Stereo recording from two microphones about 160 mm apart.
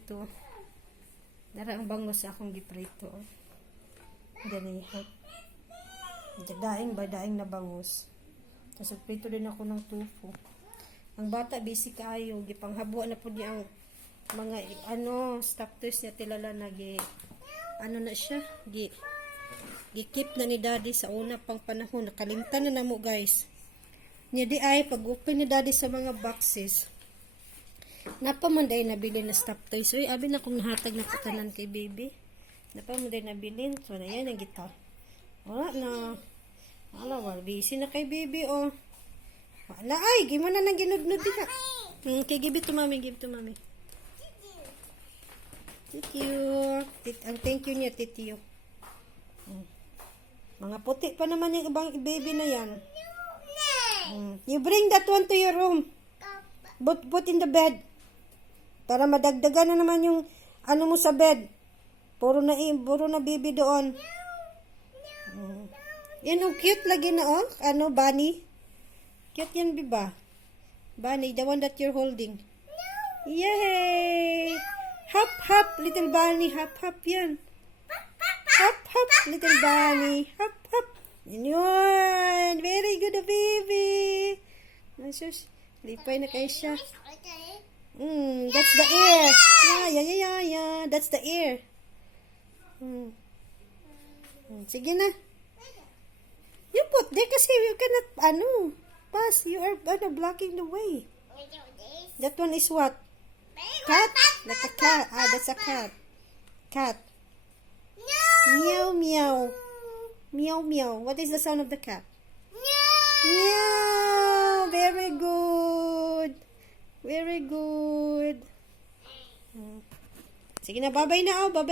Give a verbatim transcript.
Ito. Darang bango sa akong giprito. Dali. Daing ba? Daing na bangus. Tapos prito din ako ng tofu. Ang bata basic kayo. Gipanghabuan na po niya ang mga ano, stock toys niya tilala na gi, ano na siya, gi, gi-keep na ni daddy sa una pang panahon. Nakalimtan na na mo guys. Niya di ay, pag open ni daddy sa mga boxes, napamanday nabili na stock toys. Uy, abi na kung nahatag na patanan kay baby. Napamanday nabilin. So, na yan ang gita. Wala na. Wala, wala. Busy na kay baby, oh. Wala, ay. Gimana nang ginudnud din na. Hmm, okay, give it to mommy. Give it to mommy. Thank you. Ang thank you niya, titiyo. Hmm. Mga puti pa naman yung ibang baby na yan. Hmm. You bring that one to your room. Put, put in the bed. Para madagdagan na naman yung ano mo sa bed. Puro na, puro na baby doon. Hmm. Yan, oh, cute lagi na, oh. Ano, bunny? Cute yan, biba? Bunny, the one that you're holding. Yay! Hop, hop, little bunny. Hop, hop yan. Hop, hop, little bunny. Hop, hop. Yun. Very good, baby. Nasus, lipay na kayo siya. Mm, that's the ear. Yeah, yeah, yeah, yeah, yeah. That's the ear. Hmm. Sige na. You put there kasi you cannot, ano, pass. You are, ano, blocking the way. That one is what? Cat? Like a cat. Ah, that's a cat. Cat. Meow, meow. Meow, meow. What is the sound of the cat? Meow. Very good. Very good. Sige na, bye-bye na, oh. Bye-bye.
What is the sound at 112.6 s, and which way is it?
Cat, 15° right (ahead or behind).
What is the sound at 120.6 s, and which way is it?
A woman's voice, 5° right (ahead or behind).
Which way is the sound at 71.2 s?
20° right (ahead or behind).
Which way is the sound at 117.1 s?
20° right (ahead or behind).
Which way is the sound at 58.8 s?
20° right (ahead or behind).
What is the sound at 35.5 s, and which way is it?
Speech, 15° right (ahead or behind).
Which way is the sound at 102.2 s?
15° right (ahead or behind).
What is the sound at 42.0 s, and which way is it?
Speech, 50° right (ahead or behind).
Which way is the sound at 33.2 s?
5° right (ahead or behind).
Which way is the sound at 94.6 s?
25° right (ahead or behind).